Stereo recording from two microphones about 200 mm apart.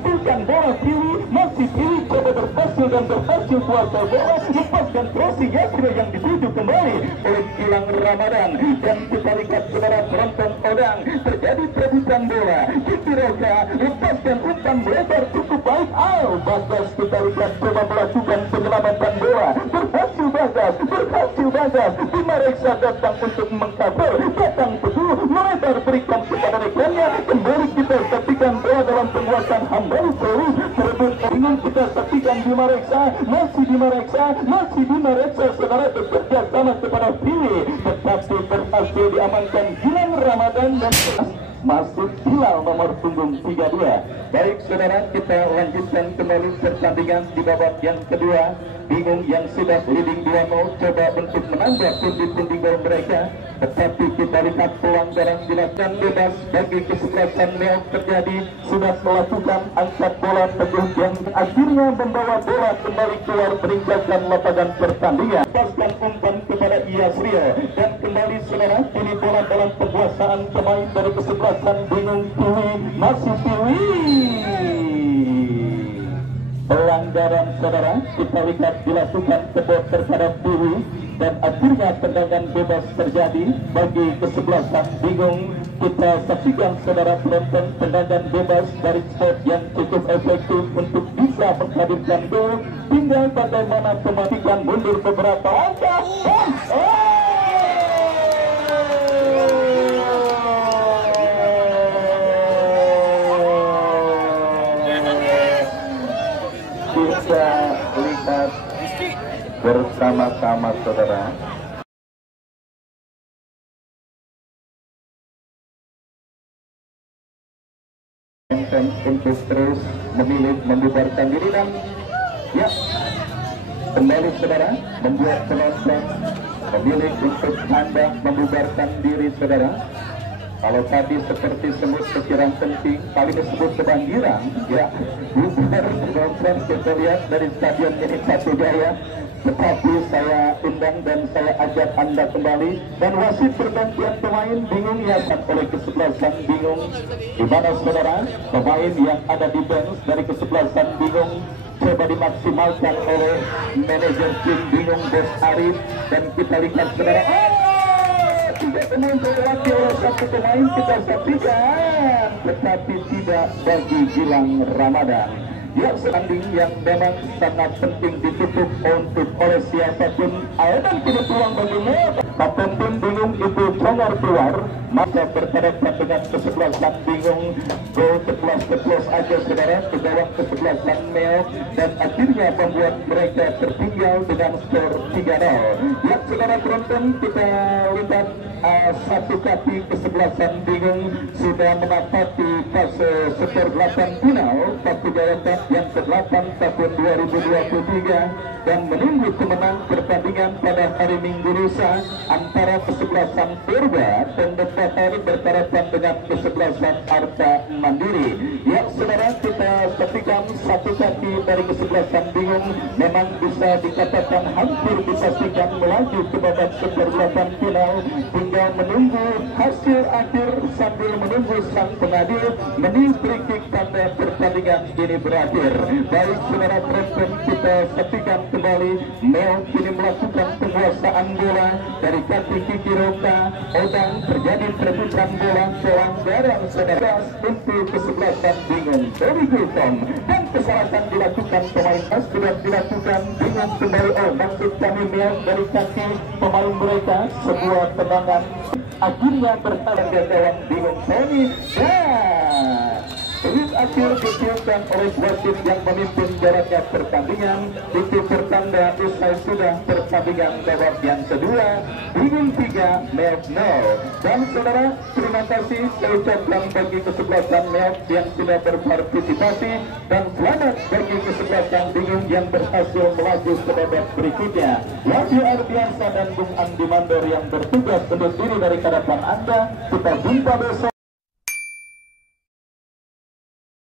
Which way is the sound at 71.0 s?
25° right (ahead or behind).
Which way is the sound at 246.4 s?
30° right (ahead or behind).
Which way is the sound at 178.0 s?
40° right (ahead or behind).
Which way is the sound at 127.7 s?
55° right (ahead or behind).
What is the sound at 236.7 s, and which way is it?
Speech, 55° right (ahead or behind).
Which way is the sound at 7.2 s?
55° right (ahead or behind).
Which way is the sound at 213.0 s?
45° right (ahead or behind).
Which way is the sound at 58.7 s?
30° right (ahead or behind).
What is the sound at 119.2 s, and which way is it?
A man's voice, 55° right (ahead or behind).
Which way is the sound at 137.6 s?
55° right (ahead or behind).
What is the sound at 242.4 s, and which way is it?
Speech, 50° right (ahead or behind).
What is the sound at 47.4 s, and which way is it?
A man's voice, 50° right (ahead or behind).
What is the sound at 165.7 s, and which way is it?
Speech, 45° right (ahead or behind).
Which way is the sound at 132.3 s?
60° right (ahead or behind).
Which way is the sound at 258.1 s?
55° right (ahead or behind).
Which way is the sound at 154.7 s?
55° right (ahead or behind).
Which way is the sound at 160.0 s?
50° right (ahead or behind).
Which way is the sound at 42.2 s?
25° right (ahead or behind).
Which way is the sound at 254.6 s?
55° right (ahead or behind).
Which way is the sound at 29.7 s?
15° right (ahead or behind).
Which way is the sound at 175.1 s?
40° right (ahead or behind).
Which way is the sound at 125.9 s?
60° right (ahead or behind).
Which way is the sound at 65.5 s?
45° right (ahead or behind).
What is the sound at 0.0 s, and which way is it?
Music, 40° right (ahead or behind).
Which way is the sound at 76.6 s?
30° right (ahead or behind).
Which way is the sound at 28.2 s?
5° right (ahead or behind).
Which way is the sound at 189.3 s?
55° right (ahead or behind).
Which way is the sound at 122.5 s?
55° right (ahead or behind).